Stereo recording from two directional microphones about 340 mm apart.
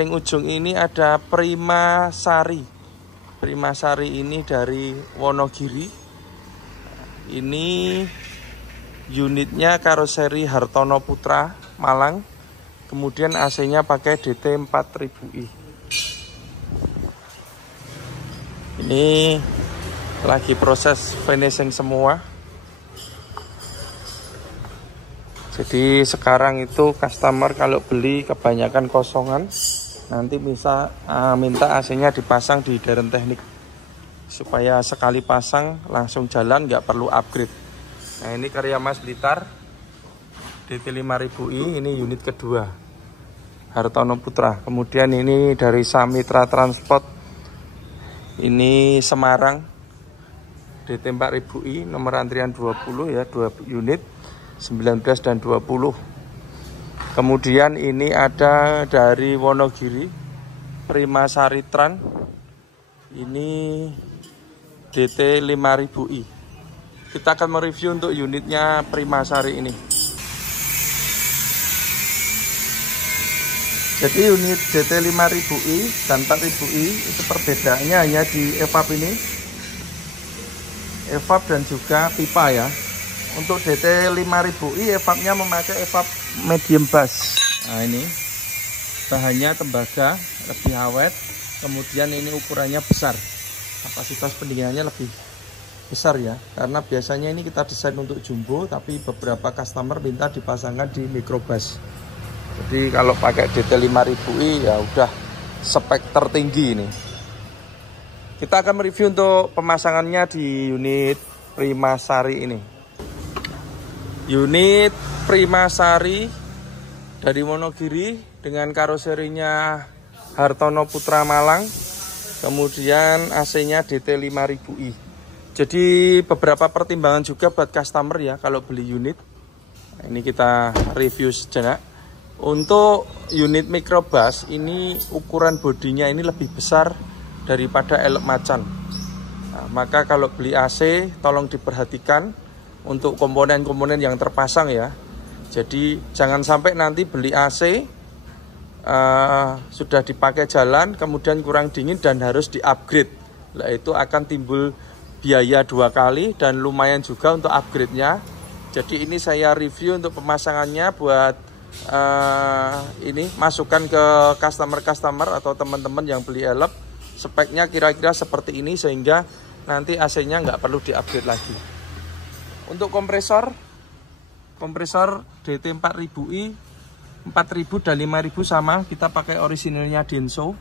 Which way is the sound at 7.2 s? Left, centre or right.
Centre.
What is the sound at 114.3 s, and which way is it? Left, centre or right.
Speech, centre.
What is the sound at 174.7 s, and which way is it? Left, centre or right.
Speech, centre.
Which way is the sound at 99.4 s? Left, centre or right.
Centre.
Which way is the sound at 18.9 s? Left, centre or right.
Centre.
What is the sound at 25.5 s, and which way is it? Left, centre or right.
Speech, centre.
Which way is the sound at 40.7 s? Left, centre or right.
Centre.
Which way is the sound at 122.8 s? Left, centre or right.
Centre.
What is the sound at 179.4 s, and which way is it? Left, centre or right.
Speech, left.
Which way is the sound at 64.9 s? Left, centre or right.
Centre.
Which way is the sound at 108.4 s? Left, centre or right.
Centre.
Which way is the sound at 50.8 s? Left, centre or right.
Centre.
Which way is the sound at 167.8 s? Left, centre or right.
Centre.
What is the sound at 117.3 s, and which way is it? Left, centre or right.
Speech, centre.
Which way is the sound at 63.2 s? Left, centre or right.
Centre.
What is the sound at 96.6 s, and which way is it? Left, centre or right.
A man's voice, centre.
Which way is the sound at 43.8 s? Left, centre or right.
Centre.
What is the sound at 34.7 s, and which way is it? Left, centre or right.
Speech, centre.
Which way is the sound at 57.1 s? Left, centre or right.
Centre.